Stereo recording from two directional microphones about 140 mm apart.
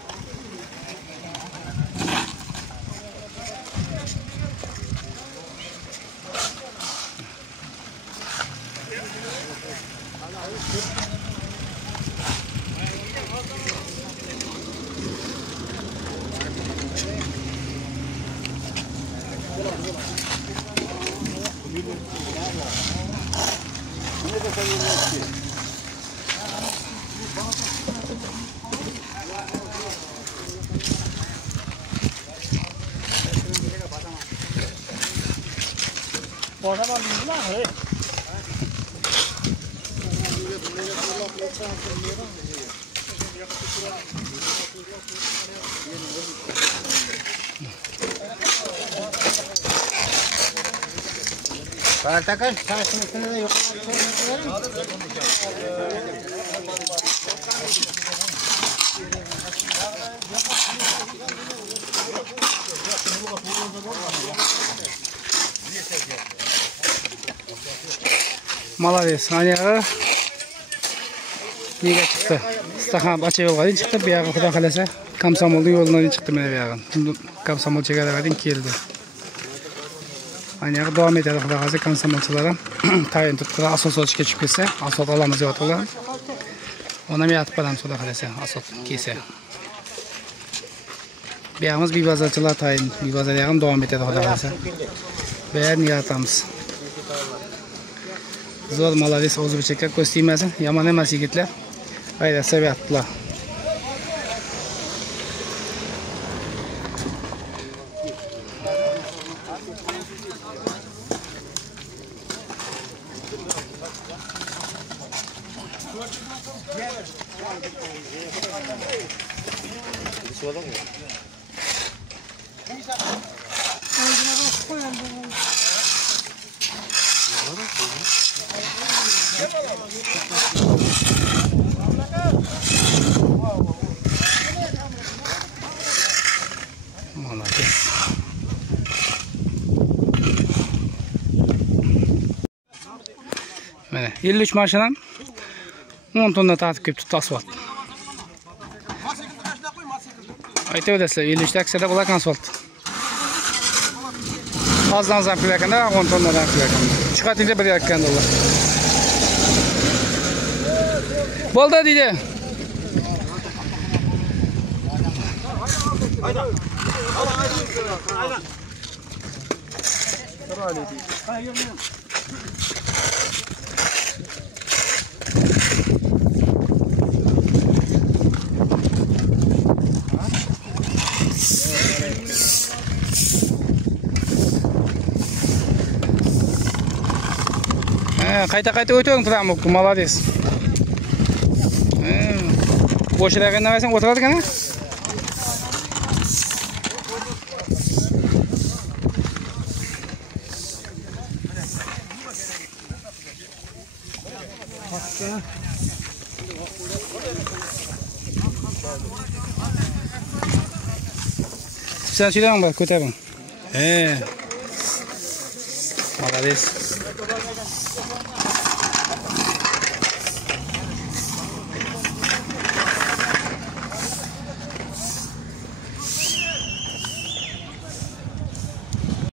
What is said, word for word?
Bora lá, lá, é. Para cá, está sendo aí. Молодец, anaga nega chiqdi? Staxan bacha yo'lga chiqdi, bu yoqqa xudo xolasa Komsomolning yo'lidan chiqdi mana bu yoqqa. Komsomol chegaradan keldi. Anaga davom etadi xudo xolasa komsomolchilar ham tayin tutib asos olishga chiqib ketsa, asos olamiz deyotganlar. Ona ham yatib qolamiz xudo xolasa asos kelsa. Bu yoqimiz bibazorchilar tayin, bibazorlar ham davom etadi xudo xolasa. Ba'ni yatamiz. Zo'r молодец, o'zi bichakka ko'z tegmasin. Yomon emas yigitlar. Hayda, sevyaptilar. Молодец. Mana ellik uch mashinam o'n tonna tatib kelibdi asfalt. Aytaverdinglar, ellik uch taksida bo'lar asfalt. Azdan zam qilganda o'n tonnadan qilganda. uch qatinda bir yakkandilar. Bo'ldi deydi. Hayda. Hayda, hayda. Hayda. Hayır, hayır. Qayta-qayta o'ting, turamok, молодец. Bo'shiraganda qarasang o'tiradi-kan. Sen şuradan bak, ko'taring. He. Молодец.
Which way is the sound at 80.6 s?
15° left (ahead or behind).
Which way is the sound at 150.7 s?
10° left (ahead or behind).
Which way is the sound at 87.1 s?
5° left (ahead or behind).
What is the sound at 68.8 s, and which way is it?
Speech, 10° left (ahead or behind).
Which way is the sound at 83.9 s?
40° left (ahead or behind).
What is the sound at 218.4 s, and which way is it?
Vehicle, 30° left (ahead or behind).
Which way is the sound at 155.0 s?
25° left (ahead or behind).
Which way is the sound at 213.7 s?
50° left (ahead or behind).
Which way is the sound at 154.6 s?
20° left (ahead or behind).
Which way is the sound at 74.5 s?
30° left (ahead or behind).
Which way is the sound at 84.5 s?
5° left (ahead or behind).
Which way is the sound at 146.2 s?
15° left (ahead or behind).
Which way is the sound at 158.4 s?
50° left (ahead or behind).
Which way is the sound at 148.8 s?
Centre (ahead or behind).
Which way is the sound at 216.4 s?
40° left (ahead or behind).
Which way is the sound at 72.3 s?
10° left (ahead or behind).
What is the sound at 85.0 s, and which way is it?
Speech, 20° left (ahead or behind).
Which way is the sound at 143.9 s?
10° left (ahead or behind).